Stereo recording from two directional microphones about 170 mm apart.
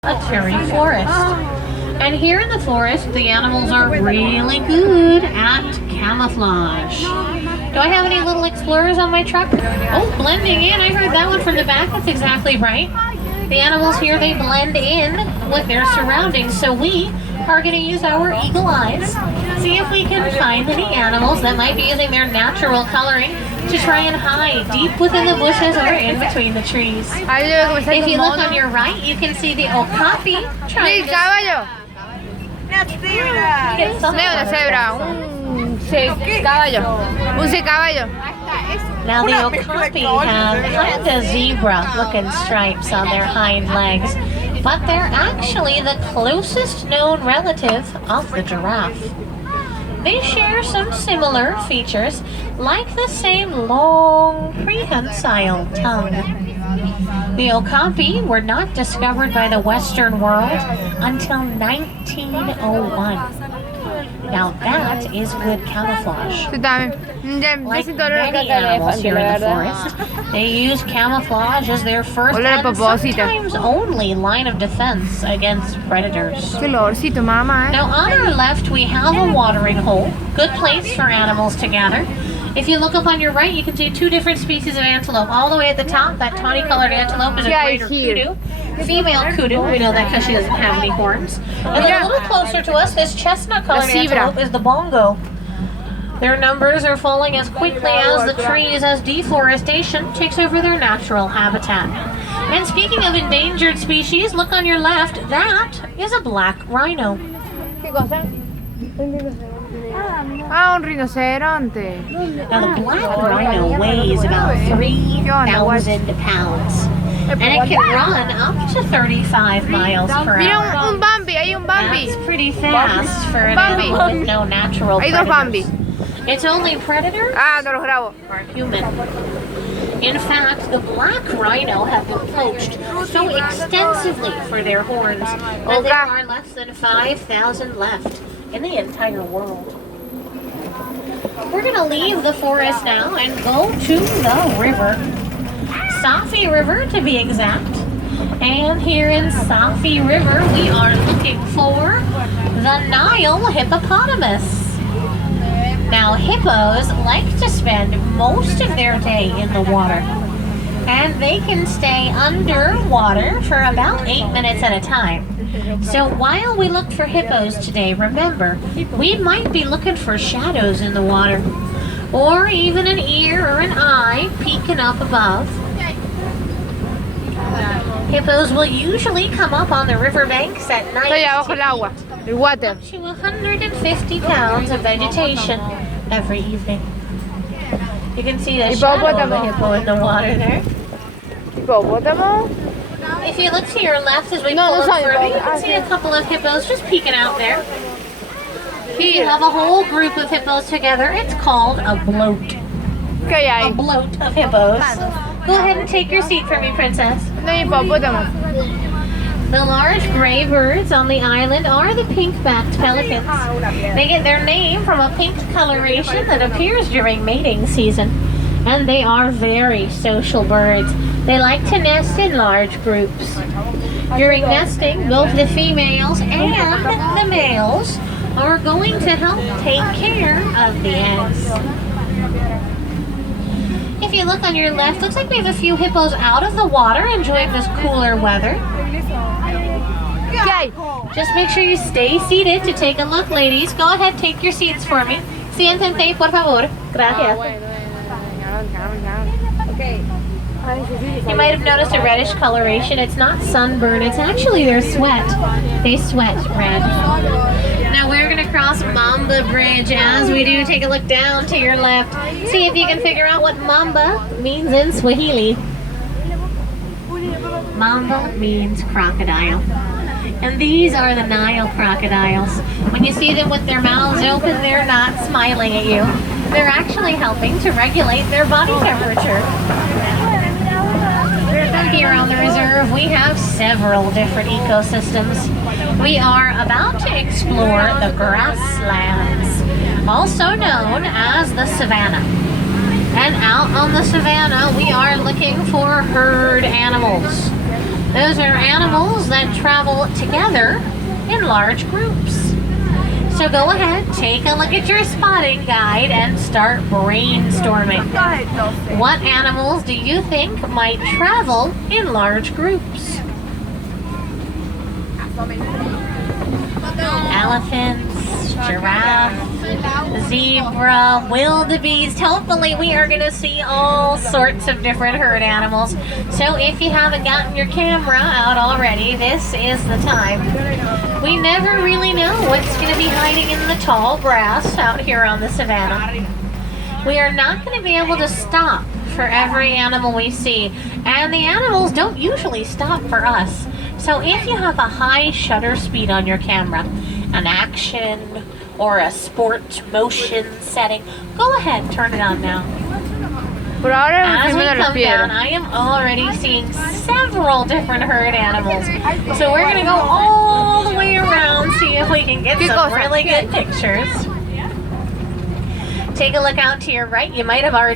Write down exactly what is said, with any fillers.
A cherry forest. And here in the forest, the animals are really good at camouflage. Do I have any little explorers on my truck? Oh, blending in. I heard that one from the back. That's exactly right. The animals here, they blend in with their surroundings. So we are going to use our eagle eyes, see if we can find any animals that might be using their natural coloring to try and hide deep within the bushes or in between the trees. If you look on your right, you can see the okapi trying to... Una cebra, un caballo, un caballo. Now the okapi have kind of zebra-looking stripes on their hind legs, but they're actually the closest known relative of the giraffe. They share some similar features, like the same long, prehensile tongue. The okapi were not discovered by the Western world until nineteen oh one. Now that is good camouflage. Like many animals here in the forest, they use camouflage as their first and sometimes only line of defense against predators. Now on our left we have a watering hole, good place for animals to gather. If you look up on your right, you can see two different species of antelope. All the way at the top, that tawny-colored antelope is a greater kudu. Female kudu, we know that because she doesn't have any horns. And then a little closer to us, this chestnut-colored antelope is the bongo. Their numbers are falling as quickly as the trees as deforestation takes over their natural habitat. And speaking of endangered species, look on your left, that is a black rhino. Ah, un rinoceronte. Now the black rhino weighs about three thousand pounds. And it can run up to thirty-five miles per hour. That's pretty fast for an animal with no natural predators. Its only predator are human. In fact, the black rhino have been poached so extensively for their horns that there are less than five thousand left in the entire world. We're going to leave the forest now and go to the river. Safi River, to be exact. And here in Safi River, we are looking for the Nile hippopotamus. Now, hippos like to spend most of their day in the water. And they can stay underwater for about eight minutes at a time. So while we look for hippos today, remember, we might be looking for shadows in the water, or even an ear or an eye peeking up above. Hippos will usually come up on the riverbanks at night to eat up to one hundred fifty pounds of vegetation every evening. You can see the shadow of a hippo in the water there. Hippopotamo? If you look to your left as we no, pull up further, you can see a couple of hippos just peeking out there. Here you have a whole group of hippos together. It's called a bloat. A bloat of hippos. Go ahead and take your seat for me, Princess. The large gray birds on the island are the pink-backed pelicans. They get their name from a pink coloration that appears during mating season. And they are very social birds. They like to nest in large groups. During nesting, both the females and the males are going to help take care of the eggs. If you look on your left, looks like we have a few hippos out of the water enjoying this cooler weather. Just make sure you stay seated to take a look, ladies. Go ahead, take your seats for me. Siéntense, por favor. Gracias. You might have noticed a reddish coloration. It's not sunburn, it's actually their sweat. They sweat red. Now we're going to cross Mamba Bridge. As we do, take a look down to your left. See if you can figure out what Mamba means in Swahili. Mamba means crocodile. And these are the Nile crocodiles. When you see them with their mouths open, they're not smiling at you. They're actually helping to regulate their body temperature. Here on the reserve, we have several different ecosystems. We are about to explore the grasslands, also known as the savanna. And out on the savanna, we are looking for herd animals. Those are animals that travel together in large groups. So go ahead, take a look at your spotting guide and start brainstorming. What animals do you think might travel in large groups? Elephants, giraffe, zebra, wildebeest. Hopefully we are going to see all sorts of different herd animals. So if you haven't gotten your camera out already, this is the time. We never really know what's going to be hiding in the tall grass out here on the savannah. We are not going to be able to stop for every animal we see, and the animals don't usually stop for us. So if you have a high shutter speed on your camera, an action or a sport motion setting, go ahead, turn it on now. As we come down, I am already seeing several different herd animals. So we're going to go all the way around, see if we can get some really good pictures. Take a look out to your right. You might have already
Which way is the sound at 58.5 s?
40° left (ahead or behind).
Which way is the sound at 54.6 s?
45° left (ahead or behind).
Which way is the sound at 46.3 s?
30° left (ahead or behind).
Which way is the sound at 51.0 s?
30° left (ahead or behind).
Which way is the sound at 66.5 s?
5° left (ahead or behind).